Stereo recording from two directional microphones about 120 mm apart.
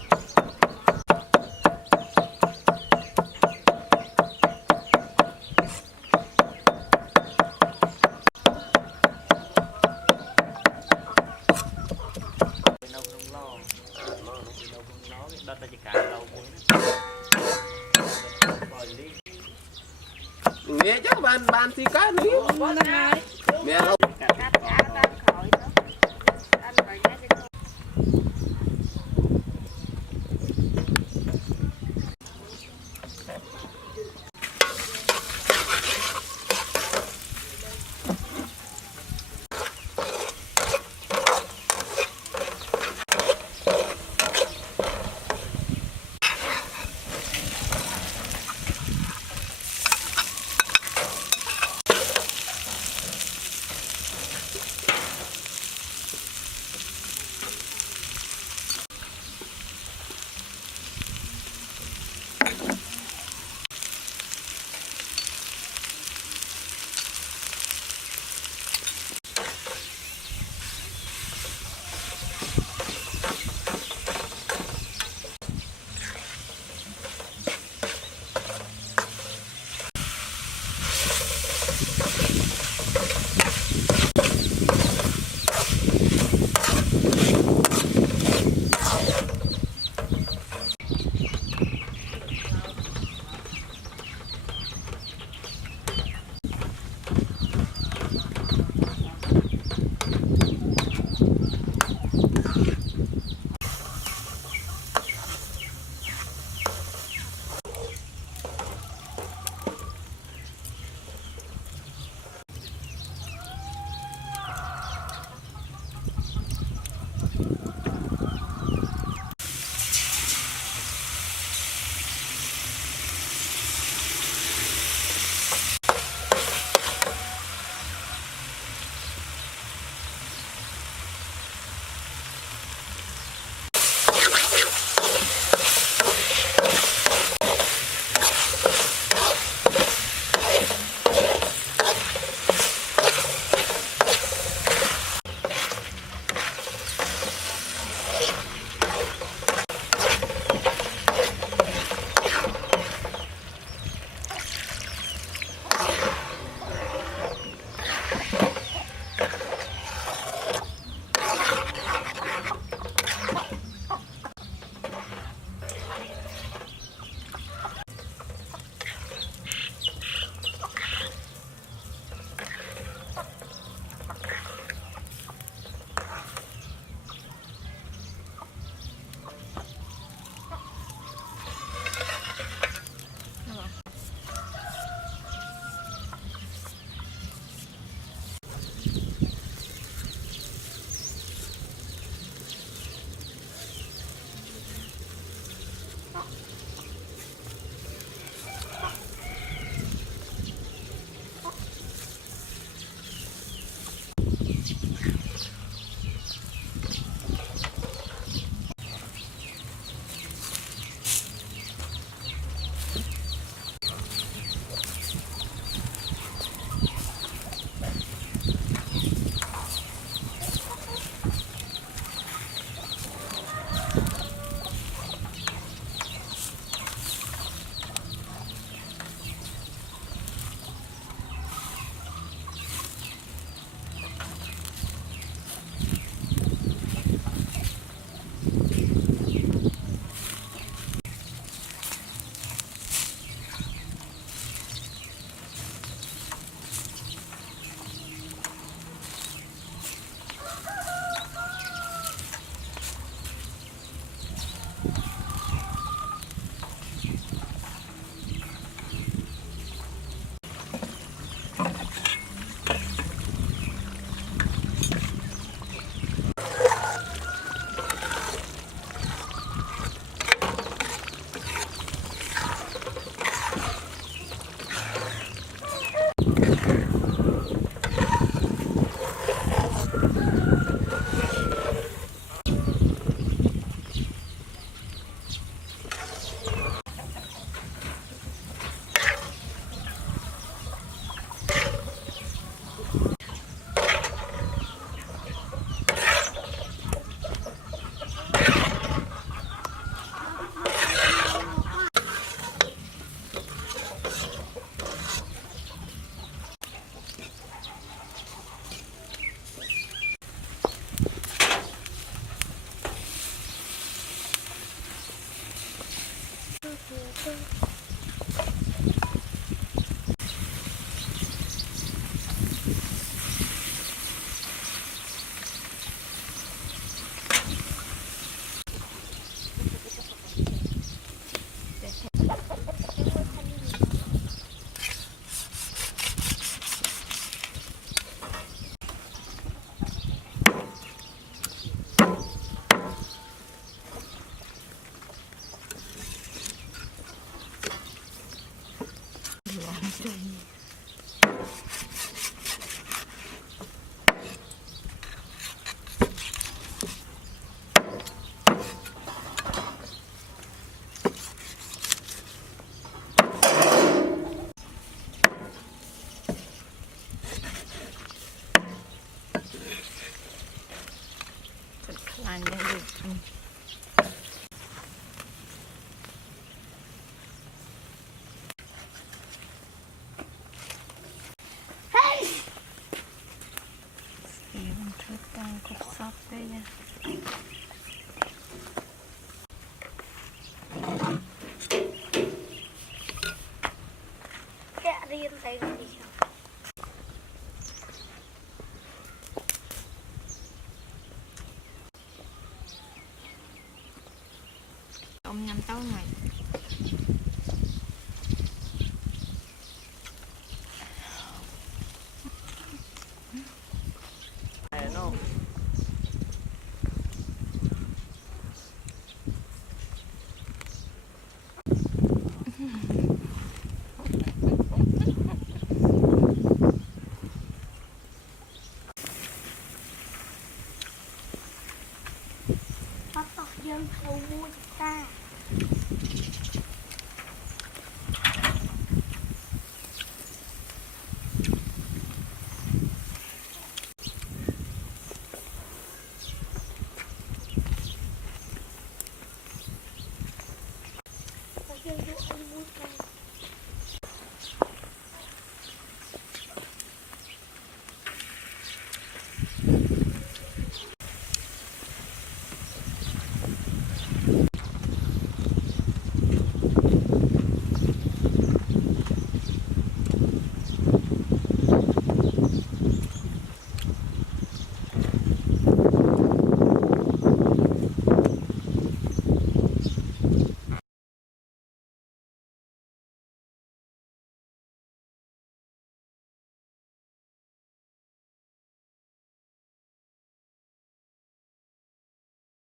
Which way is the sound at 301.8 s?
40° right (ahead or behind).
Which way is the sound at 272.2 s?
Centre (ahead or behind).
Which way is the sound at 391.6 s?
5° right (ahead or behind).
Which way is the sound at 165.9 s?
5° left (ahead or behind).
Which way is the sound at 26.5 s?
Centre (ahead or behind).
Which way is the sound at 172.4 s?
10° right (ahead or behind).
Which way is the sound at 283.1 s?
Centre (ahead or behind).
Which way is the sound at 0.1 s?
5° left (ahead or behind).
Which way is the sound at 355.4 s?
Centre (ahead or behind).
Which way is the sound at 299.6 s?
Centre (ahead or behind).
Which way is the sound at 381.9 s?
45° right (ahead or behind).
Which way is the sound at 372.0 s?
10° right (ahead or behind).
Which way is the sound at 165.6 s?
15° left (ahead or behind).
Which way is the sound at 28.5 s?
90° left.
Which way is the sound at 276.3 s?
5° right (ahead or behind).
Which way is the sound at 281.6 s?
5° left (ahead or behind).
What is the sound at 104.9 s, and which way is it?
Chicken, 30° right (ahead or behind).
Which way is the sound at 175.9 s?
20° right (ahead or behind).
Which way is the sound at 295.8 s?
15° right (ahead or behind).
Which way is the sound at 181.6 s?
5° right (ahead or behind).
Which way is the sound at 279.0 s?
5° left (ahead or behind).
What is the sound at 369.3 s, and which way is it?
Stir, 10° right (ahead or behind).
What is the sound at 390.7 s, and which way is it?
Roar, 20° left (ahead or behind).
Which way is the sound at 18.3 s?
Centre (ahead or behind).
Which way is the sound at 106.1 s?
30° right (ahead or behind).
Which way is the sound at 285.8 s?
Centre (ahead or behind).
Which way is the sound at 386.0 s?
Centre (ahead or behind).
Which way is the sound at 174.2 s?
15° right (ahead or behind).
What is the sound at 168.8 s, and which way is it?
Chicken, 10° right (ahead or behind).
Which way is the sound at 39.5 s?
Centre (ahead or behind).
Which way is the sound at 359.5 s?
35° right (ahead or behind).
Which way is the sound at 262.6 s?
30° left (ahead or behind).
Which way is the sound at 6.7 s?
Centre (ahead or behind).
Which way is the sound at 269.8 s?
5° right (ahead or behind).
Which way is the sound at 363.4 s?
35° right (ahead or behind).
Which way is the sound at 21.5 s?
35° left (ahead or behind).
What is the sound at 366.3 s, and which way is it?
Patter, centre (ahead or behind).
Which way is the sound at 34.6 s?
5° left (ahead or behind).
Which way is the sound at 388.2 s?
35° right (ahead or behind).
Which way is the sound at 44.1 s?
20° right (ahead or behind).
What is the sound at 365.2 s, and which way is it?
Chop, 5° left (ahead or behind).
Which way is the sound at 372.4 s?
5° left (ahead or behind).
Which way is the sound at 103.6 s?
25° right (ahead or behind).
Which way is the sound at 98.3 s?
5° left (ahead or behind).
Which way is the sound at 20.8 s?
35° left (ahead or behind).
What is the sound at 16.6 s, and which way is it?
Music, 15° left (ahead or behind).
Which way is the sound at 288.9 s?
5° right (ahead or behind).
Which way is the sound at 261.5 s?
30° left (ahead or behind).